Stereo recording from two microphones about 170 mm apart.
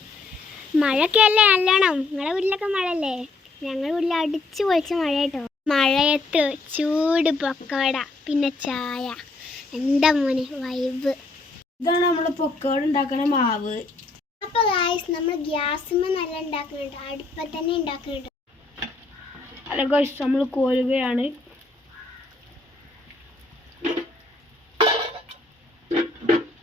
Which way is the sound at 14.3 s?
30° left (ahead or behind).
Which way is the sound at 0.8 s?
5° right (ahead or behind).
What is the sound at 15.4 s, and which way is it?
A child's voice, 30° left (ahead or behind).